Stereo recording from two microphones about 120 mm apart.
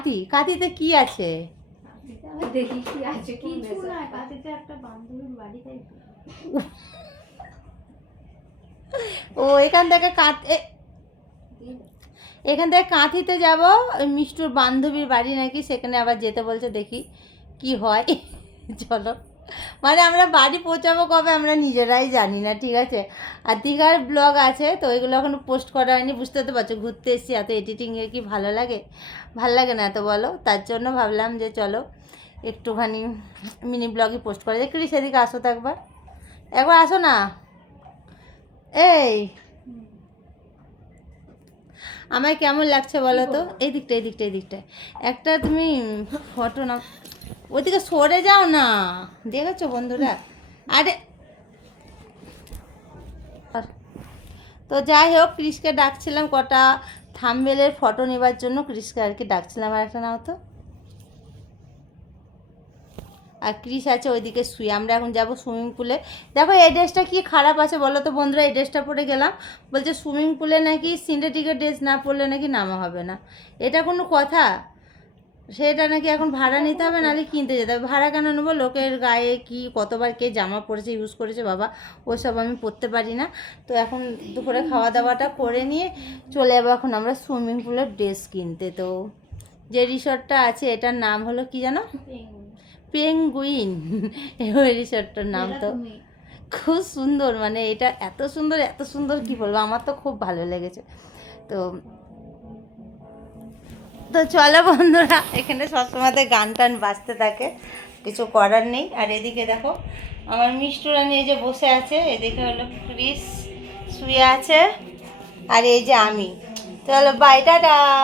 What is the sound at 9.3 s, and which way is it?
A woman's voice, 25° left (ahead or behind).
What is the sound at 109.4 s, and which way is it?
A woman's voice, 50° right (ahead or behind).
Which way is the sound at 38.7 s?
35° left (ahead or behind).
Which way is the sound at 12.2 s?
35° left (ahead or behind).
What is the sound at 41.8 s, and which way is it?
A woman's voice, 40° left (ahead or behind).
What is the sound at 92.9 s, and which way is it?
A woman's voice, 40° left (ahead or behind).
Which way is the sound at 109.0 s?
25° right (ahead or behind).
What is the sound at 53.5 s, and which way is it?
A woman's voice, 40° left (ahead or behind).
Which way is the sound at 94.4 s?
40° left (ahead or behind).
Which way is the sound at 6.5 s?
35° left (ahead or behind).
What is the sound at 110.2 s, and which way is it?
A woman's voice, 35° right (ahead or behind).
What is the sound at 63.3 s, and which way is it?
A woman's voice, 40° left (ahead or behind).